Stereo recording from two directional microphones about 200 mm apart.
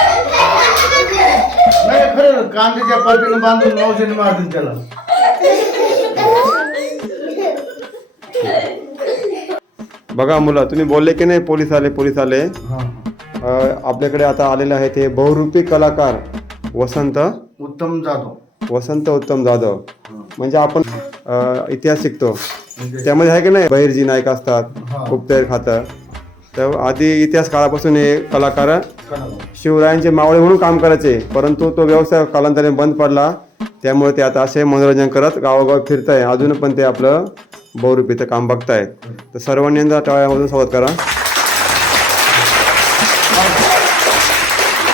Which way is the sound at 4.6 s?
15° right (ahead or behind).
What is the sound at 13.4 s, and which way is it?
A man's voice, 15° left (ahead or behind).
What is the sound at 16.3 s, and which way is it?
Speech, 5° left (ahead or behind).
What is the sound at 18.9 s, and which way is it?
A man's voice, 15° left (ahead or behind).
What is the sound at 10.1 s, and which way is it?
A man's voice, centre (ahead or behind).